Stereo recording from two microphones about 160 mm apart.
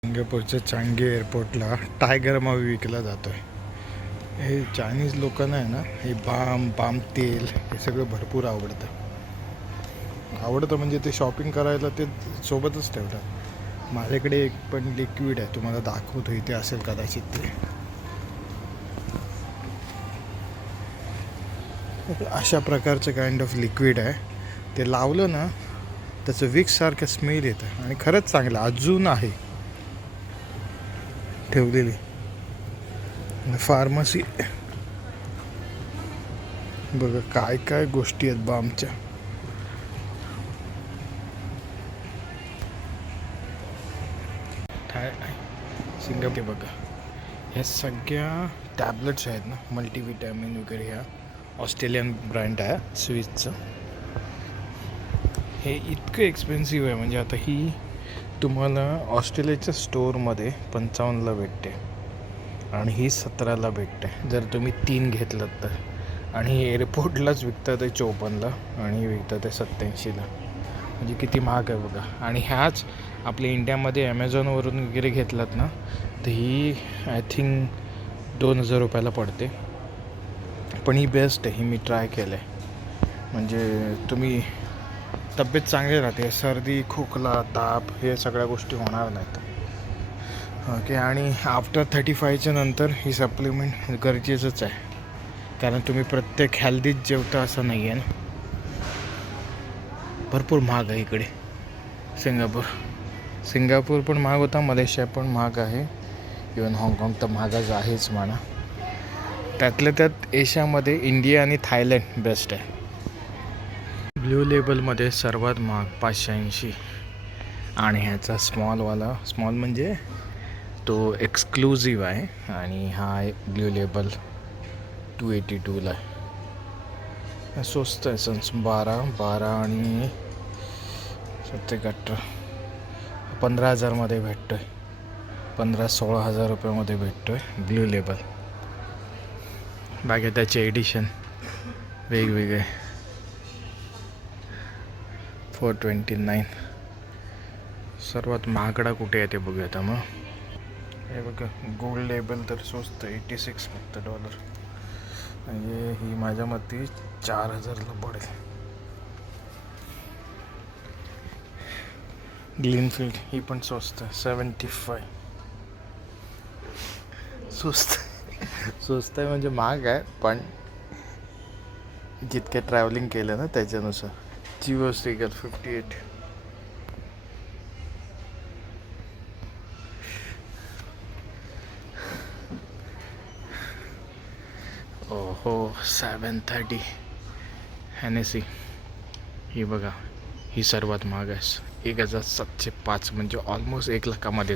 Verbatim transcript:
सिंगापूरच्या चांगी एअरपोर्टला tiger movie विकला जातोय. हे चायनीज लोकांना आहे ना, हे बाम बाम तेल हे सगळं भरपूर आवडतं. आवडतं म्हणजे ते शॉपिंग करायला ते सोबतच ठेवतात. माझ्याकडे एक पण लिक्विड आहे, तुम्हाला दाखवतो. इथे असेल कदाचित ते. अशा प्रकारचं काइंड ऑफ लिक्विड आहे. ते लावलं ना त्याचं विक्ससारखं स्मेल येतं आणि खरंच चांगलं अजून आहे ठेवलेली. फार्मसी बघा काय काय गोष्टी आहेत बामच्या. सिंगापूर बघा, ह्या सगळ्या टॅबलेट्स आहेत ना, मल्टीविटॅमिन वगैरे. ह्या ऑस्ट्रेलियन ब्रँड आहे स्विसचं. हे इतकं एक्सपेन्सिव्ह आहे म्हणजे आता ही तुम्हाला ऑस्ट्रेलियाच्या स्टोअरमध्ये पंचावन्नला भेटते आणि ही सतराला भेटते जर तुम्ही तीन घेतलं तर. आणि एअरपोर्टलाच विकतात आहे चोपन्नला आणि विकतात आहे सत्याऐंशीला. म्हणजे किती महाग आहे बघा. आणि ह्याच आपल्या इंडियामध्ये ॲमेझॉनवरून वगैरे घेतलात ना तर ही आय थिंक दोन हजार रुपयाला पडते. पण ही बेस्ट आहे, ही मी ट्राय केलं आहे. म्हणजे तुम्ही तब्येत चांगली राहते. सर्दी खोकला ताप हे सगळ्या गोष्टी होणार नाहीत. ओके. आणि आफ्टर थर्टी फायच्या नंतर ही सप्लिमेंट गरजेचंच आहे, कारण तुम्ही प्रत्येक हेल्दीच जेवता असं नाही आहे ना. भरपूर महाग आहे इकडे सिंगापूर. सिंगापूर पण महाग होता, मलेशिया पण महाग आहे, इवन हाँगकाँग तर महागच आहेच म्हणा. त्यातल्या त्यात एशियामध्ये इंडिया आणि थायलंड बेस्ट आहे. ब्ल्यू लेबलमध्ये सर्वात महाग पाचशे ऐंशी. आणि ह्याचा स्मॉलवाला, स्मॉल म्हणजे तो एक्सक्लुझिव्ह आहे. आणि हा ब्ल्यू लेबल टू एटी टूला आहे. स्वस्त आहे. सन्स बारा बारा आणि सत्तेक अठरा पंधरा हजारमध्ये भेटतो आहे. पंधरा सोळा हजार रुपयामध्ये भेटतो आहे ब्ल्यू लेबल. बाकी त्याचे एडिशन वेगवेगळे. Four twenty nine. सर्वात महागडा कुठे आहे ते बघूया आता. मग हे बघा गोल्ड लेबल तर स्वस्त एटी सिक्स फक्त डॉलर. म्हणजे ही माझ्या मते चार हजारला पडेल. ग्रीनफील्ड ही पण स्वस्त सेवन्टी फाय. स्वस्त स्वस्त आहे म्हणजे महाग आहे, पण जितके ट्रॅव्हलिंग केलं ना त्याच्यानुसार. Jio sticker fifty eight. ओहो सेवन थर्टी. हॅनेसी ही बघा, ही सर्वात महाग आहे. एक हजार सातशे पाच म्हणजे ऑलमोस्ट एक लाखामध्ये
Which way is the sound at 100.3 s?
Centre (ahead or behind).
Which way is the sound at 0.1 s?
5° left (ahead or behind).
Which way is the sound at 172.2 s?
15° left (ahead or behind).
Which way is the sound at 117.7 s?
5° left (ahead or behind).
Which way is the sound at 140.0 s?
15° left (ahead or behind).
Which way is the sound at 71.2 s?
10° left (ahead or behind).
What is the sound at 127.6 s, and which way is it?
Speech, 5° left (ahead or behind).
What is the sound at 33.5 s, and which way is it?
Speech, 20° left (ahead or behind).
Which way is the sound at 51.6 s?
5° left (ahead or behind).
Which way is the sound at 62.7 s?
5° left (ahead or behind).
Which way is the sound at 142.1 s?
15° left (ahead or behind).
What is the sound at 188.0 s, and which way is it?
Speech, 5° left (ahead or behind).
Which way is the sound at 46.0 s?
Centre (ahead or behind).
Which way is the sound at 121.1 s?
10° left (ahead or behind).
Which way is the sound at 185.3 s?
10° left (ahead or behind).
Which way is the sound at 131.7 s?
5° left (ahead or behind).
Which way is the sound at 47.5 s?
5° right (ahead or behind).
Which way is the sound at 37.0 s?
20° left (ahead or behind).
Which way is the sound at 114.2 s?
15° left (ahead or behind).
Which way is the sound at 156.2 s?
15° left (ahead or behind).